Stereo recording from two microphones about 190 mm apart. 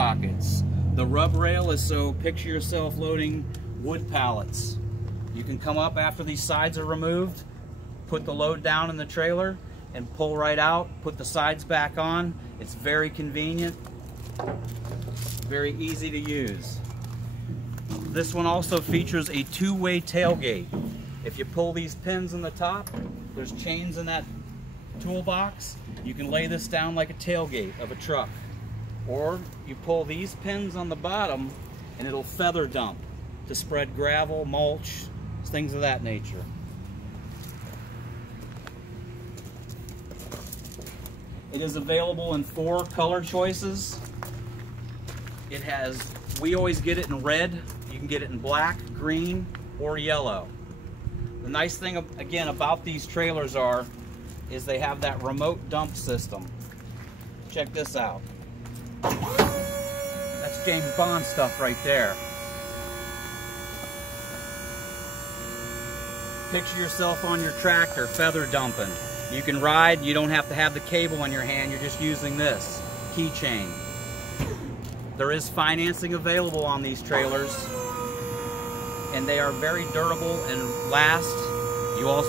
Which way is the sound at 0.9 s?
35° left (ahead or behind).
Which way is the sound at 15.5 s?
25° left (ahead or behind).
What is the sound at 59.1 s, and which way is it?
Printer, 15° right (ahead or behind).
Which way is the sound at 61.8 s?
10° left (ahead or behind).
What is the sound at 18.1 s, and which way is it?
Speech, centre (ahead or behind).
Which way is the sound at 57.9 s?
30° left (ahead or behind).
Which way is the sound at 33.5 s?
55° left (ahead or behind).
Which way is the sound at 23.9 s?
35° left (ahead or behind).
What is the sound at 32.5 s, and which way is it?
Speech, 30° left (ahead or behind).